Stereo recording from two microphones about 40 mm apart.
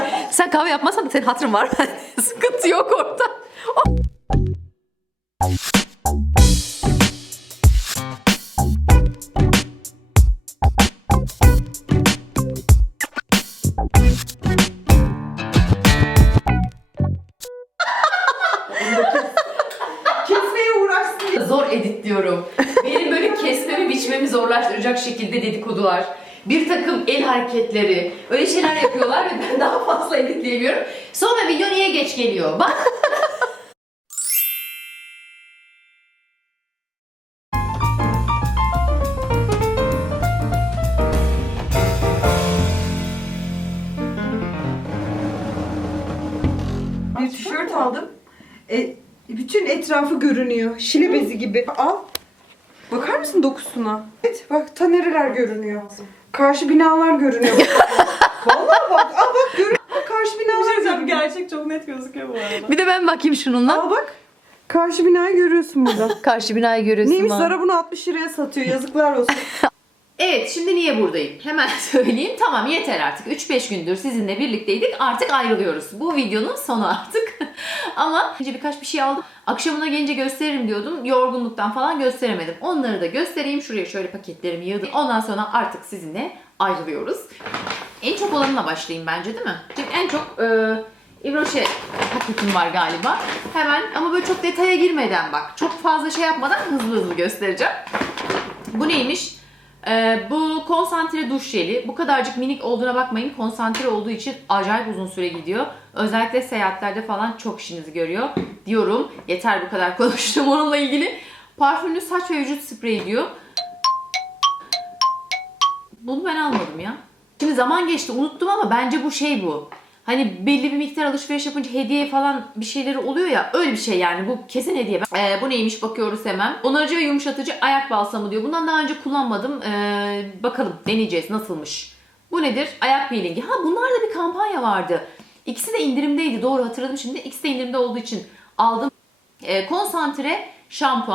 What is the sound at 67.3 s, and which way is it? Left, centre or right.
A woman's voice, right.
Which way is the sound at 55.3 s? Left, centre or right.
Right.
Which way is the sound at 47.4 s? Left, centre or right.
Left.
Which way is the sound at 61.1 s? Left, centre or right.
Centre.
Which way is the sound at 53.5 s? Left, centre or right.
Centre.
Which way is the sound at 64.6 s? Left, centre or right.
Right.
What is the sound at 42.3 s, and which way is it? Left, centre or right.
Music, left.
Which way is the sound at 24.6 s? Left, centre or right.
Centre.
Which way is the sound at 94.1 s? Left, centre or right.
Centre.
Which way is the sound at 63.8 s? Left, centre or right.
Right.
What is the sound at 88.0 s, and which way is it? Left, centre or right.
A woman's voice, centre.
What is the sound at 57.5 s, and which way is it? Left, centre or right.
Chuckle, centre.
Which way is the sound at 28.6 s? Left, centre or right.
Right.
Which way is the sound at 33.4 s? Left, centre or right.
Right.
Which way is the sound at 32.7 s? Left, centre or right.
Right.